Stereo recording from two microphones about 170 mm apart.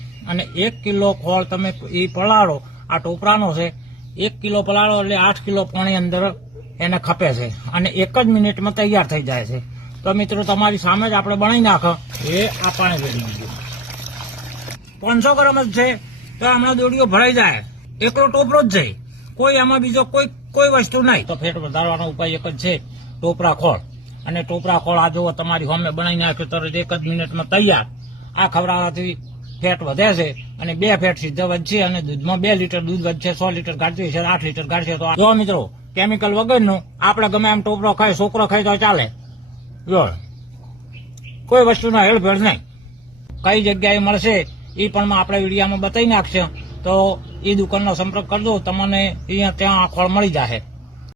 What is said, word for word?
અને એક કિલો ખોળ તમે એ પલાળો, આ ટોપરાનો છે, એક કિલો પલાળો એટલે આઠ કિલો પાણી અંદર એને ખપે છે અને એક જ મિનિટમાં તૈયાર થઈ જાય છે. તો મિત્રો તમારી સામે જ આપણે બનાવી નાખો. એ આ પાણી રેડી દીધું, પાંચસો ગ્રામ જ છે તો હમણાં દોડીઓ ભરાઈ જાય. એકલો ટોપરો જ છે, કોઈ આમાં બીજો કોઈ કોઈ વસ્તુ નહીં. તો ફેટ વધારવાનો ઉપાય એક જ છે, ટોપરા ખોળ. અને ટોપરા ખોળ આ જુઓ તમારી સામે બનાવી નાખ્યો તરત એક જ મિનિટમાં તૈયાર. આ ખવડાવવાથી ફેટ વધે છે અને બે ફેટ સીધા વધશે અને દૂધમાં બે લીટર દૂધ વધશે. સો લીટર ગાળતી છે, આઠ લીટર ગાળશે. તો જો મિત્રો કેમિકલ વગરનું આપણે ગમે એમ ટોપરો ખાય, છોકરો ખાય તો ચાલે. જો કોઈ વસ્તુના હેળફેળ નહીં. કઈ જગ્યાએ મળશે એ પણ આપણે વિડીયામાં બતાવી નાખશે. તો એ દુકાનનો સંપર્ક કરજો, તમને અહીંયા ત્યાં ખોળ મળી જશે.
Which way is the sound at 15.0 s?
65° left (ahead or behind).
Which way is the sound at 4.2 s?
35° left (ahead or behind).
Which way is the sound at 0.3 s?
20° left (ahead or behind).